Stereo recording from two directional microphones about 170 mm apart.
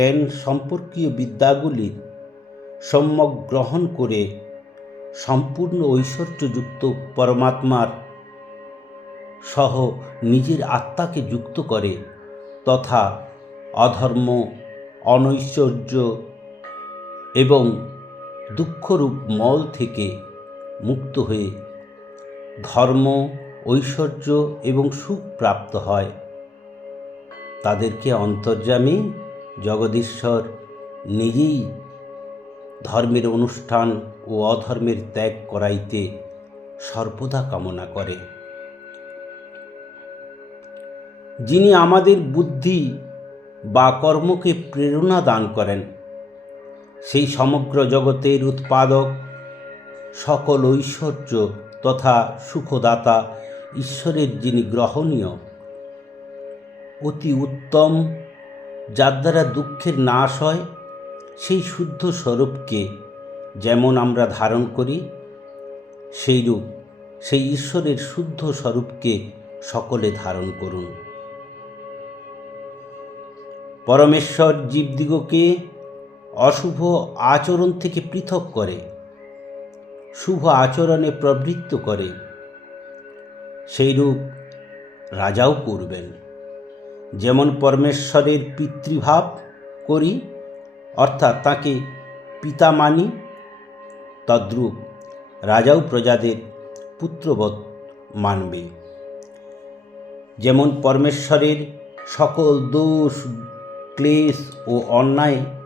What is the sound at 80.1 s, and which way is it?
Speech, 15° left (ahead or behind).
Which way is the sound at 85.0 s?
15° left (ahead or behind).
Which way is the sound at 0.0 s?
20° left (ahead or behind).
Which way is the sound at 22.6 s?
15° left (ahead or behind).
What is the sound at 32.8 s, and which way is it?
Speech, 15° left (ahead or behind).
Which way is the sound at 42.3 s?
15° left (ahead or behind).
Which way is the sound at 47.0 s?
15° left (ahead or behind).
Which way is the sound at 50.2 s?
15° left (ahead or behind).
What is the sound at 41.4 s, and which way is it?
Speech, 15° left (ahead or behind).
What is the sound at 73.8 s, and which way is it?
Speech, 15° left (ahead or behind).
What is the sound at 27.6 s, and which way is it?
Speech, 15° left (ahead or behind).